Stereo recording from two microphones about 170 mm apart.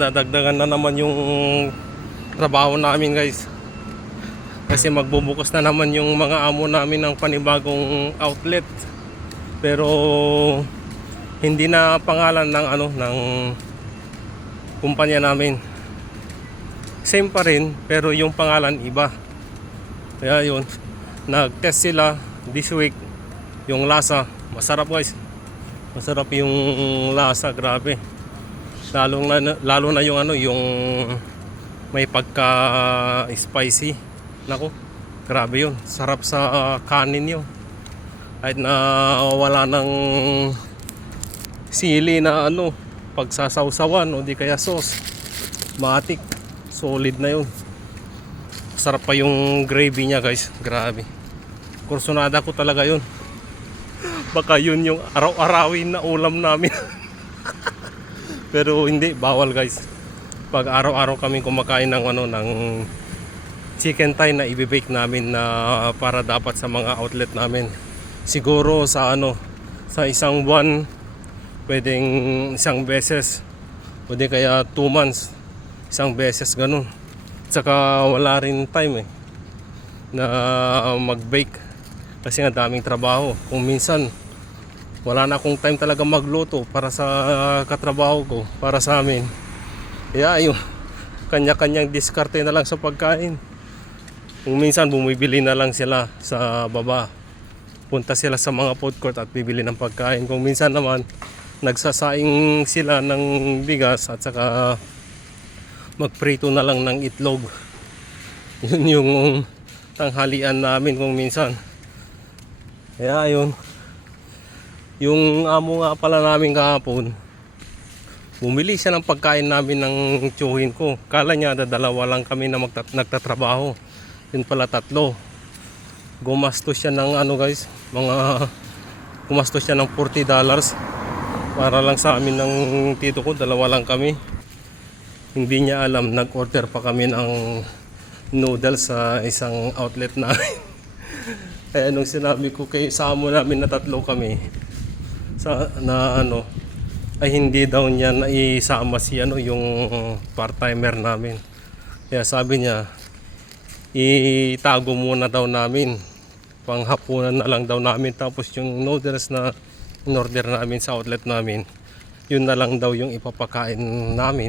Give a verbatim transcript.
Dadagdagan na naman yung trabaho namin guys, kasi magbubukas na naman yung mga amo namin ng panibagong outlet, pero hindi na pangalan ng ano ng kumpanya namin, same pa rin pero yung pangalan iba. Kaya yun, nag-test sila this week. Yung lasa masarap guys, masarap yung lasa, grabe. Lalo na, lalo na yung ano, yung may pagka spicy. Nako, grabe yun. Sarap sa uh, kanin yun. Kahit na wala ng sili na ano, pagsasawsawan o di kaya sauce, matik, solid na yun. Sarap pa yung gravy niya guys, grabe. Kursunada ko talaga yun. Baka yun yung araw-arawin na ulam namin. Pero hindi, bawal guys. Pag araw-araw kami kumakain ng ano ng chicken thigh na i-bake namin na para dapat sa mga outlet namin. Siguro sa ano sa isang buwan pwedeng isang beses, pwede kaya two months isang beses ganun. Tsaka wala rin time eh na mag-bake kasi nga daming trabaho. Kung minsan wala na akong time talaga magluto para sa katrabaho ko, para sa amin. Kaya yung kanya-kanyang diskarte na lang sa pagkain. Kung minsan bumibili na lang sila sa baba, punta sila sa mga food court at bibili ng pagkain. Kung minsan naman nagsasaing sila ng bigas at saka magprito na lang ng itlog. Yun yung tanghalian namin kung minsan. Kaya yun, yung amo nga pala namin kahapon, bumili siya ng pagkain namin ng tsuhin ko. Kala niya dalawa lang kami na nagtatrabaho, yun pala tatlo. Gumastos siya ng ano guys, mga gumastos siya ng forty dollars para lang sa amin ng tito ko, dalawa lang kami. Hindi niya alam, nag-order pa kami ng noodles sa isang outlet namin. Kaya nung sinabi ko kay sa amo namin na tatlo kami, sa na ano ay hindi daw niya naisama si ano yung part-timer namin. Kaya sabi niya itago muna daw namin, panghapunan na lang daw namin, tapos yung noodles na in-order namin sa outlet namin, yun na lang daw yung ipapakain namin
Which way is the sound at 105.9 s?
10° left (ahead or behind).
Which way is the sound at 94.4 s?
5° left (ahead or behind).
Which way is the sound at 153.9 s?
10° left (ahead or behind).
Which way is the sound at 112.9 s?
15° left (ahead or behind).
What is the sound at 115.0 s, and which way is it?
Speech, 20° left (ahead or behind).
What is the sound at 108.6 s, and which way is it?
Speech, 20° left (ahead or behind).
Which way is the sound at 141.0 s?
10° left (ahead or behind).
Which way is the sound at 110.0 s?
15° left (ahead or behind).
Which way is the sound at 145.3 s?
15° left (ahead or behind).